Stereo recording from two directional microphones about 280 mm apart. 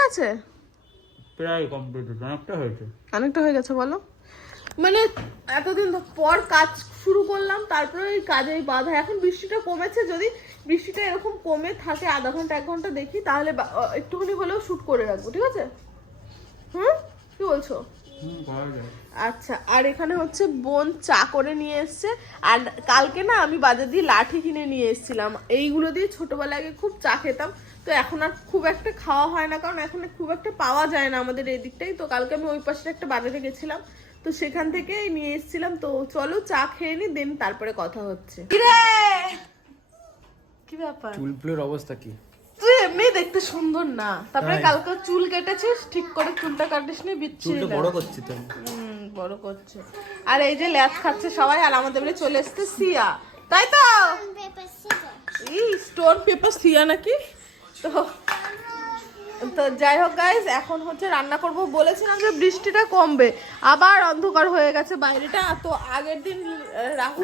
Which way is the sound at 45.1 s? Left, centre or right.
Centre.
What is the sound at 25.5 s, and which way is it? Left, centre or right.
A woman's voice, right.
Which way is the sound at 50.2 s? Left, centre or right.
Centre.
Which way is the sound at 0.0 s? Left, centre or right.
Centre.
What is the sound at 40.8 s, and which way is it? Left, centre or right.
A woman's voice, centre.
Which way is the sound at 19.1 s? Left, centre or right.
Centre.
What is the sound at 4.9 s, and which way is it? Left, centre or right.
A woman's voice, centre.